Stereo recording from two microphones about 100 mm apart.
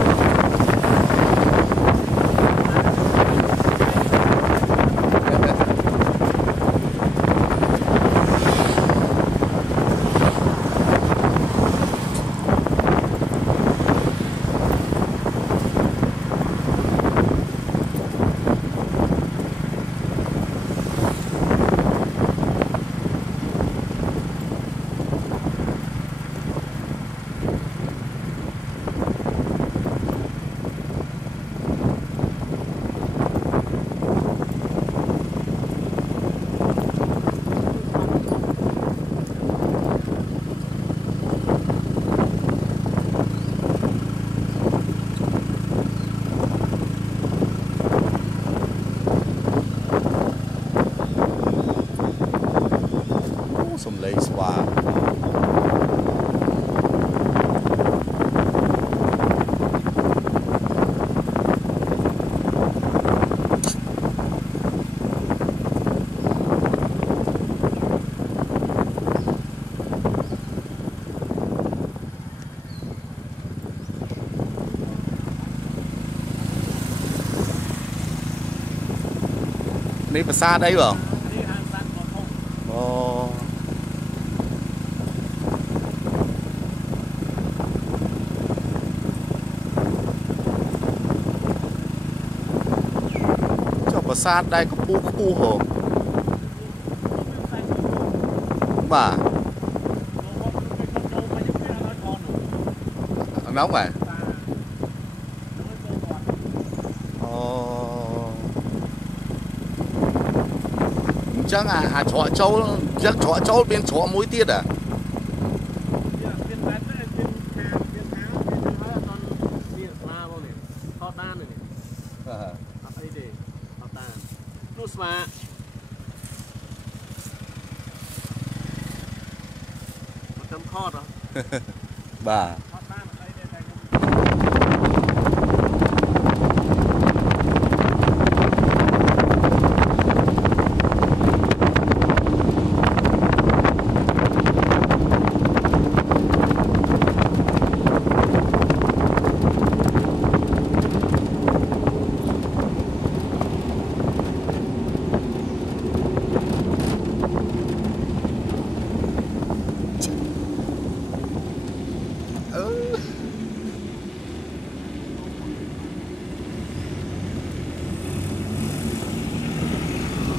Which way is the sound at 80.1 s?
15° right (ahead or behind).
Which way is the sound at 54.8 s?
30° right (ahead or behind).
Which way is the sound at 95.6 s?
30° right (ahead or behind).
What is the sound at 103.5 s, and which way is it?
Speech, 5° left (ahead or behind).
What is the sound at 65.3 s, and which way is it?
Vehicle, 25° right (ahead or behind).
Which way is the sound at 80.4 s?
Centre (ahead or behind).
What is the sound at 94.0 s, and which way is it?
Speech, 5° right (ahead or behind).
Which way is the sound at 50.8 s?
30° right (ahead or behind).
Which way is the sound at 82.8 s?
15° right (ahead or behind).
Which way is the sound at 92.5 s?
20° right (ahead or behind).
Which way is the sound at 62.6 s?
30° right (ahead or behind).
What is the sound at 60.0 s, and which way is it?
Wind noise, 25° right (ahead or behind).